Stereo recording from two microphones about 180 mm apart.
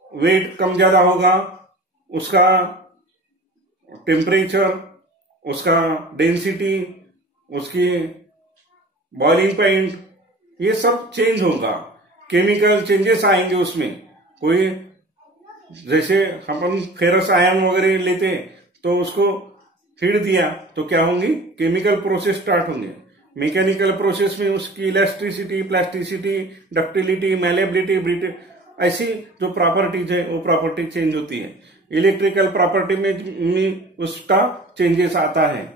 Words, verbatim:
Wait कम ज्यादा होगा, उसका टेम्परेचर, उसका डेंसिटी, उसकी बॉइलिंग पॉइंट, ये सब चेंज होगा, केमिकल चेंजेस आएंगे उसमें। कोई जैसे अपन फेरस आयन वगैरह लेते हैं तो उसको हीट दिया तो क्या होंगी, केमिकल प्रोसेस स्टार्ट होंगे। मैकेनिकल प्रोसेस में उसकी इलास्टिसिटी, प्लास्टिसिटी, डक्टिलिटी, मैलेबिलिटी, ब्रिटिलिटी, ऐसी जो प्रॉपर्टीज है वो प्रॉपर्टी चेंज होती है। इलेक्ट्रिकल प्रॉपर्टी में, में उसका चेंजेस आता है।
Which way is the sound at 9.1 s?
70° right (ahead or behind).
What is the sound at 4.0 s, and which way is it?
A man's voice, 70° right (ahead or behind).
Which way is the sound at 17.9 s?
65° right (ahead or behind).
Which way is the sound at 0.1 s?
70° right (ahead or behind).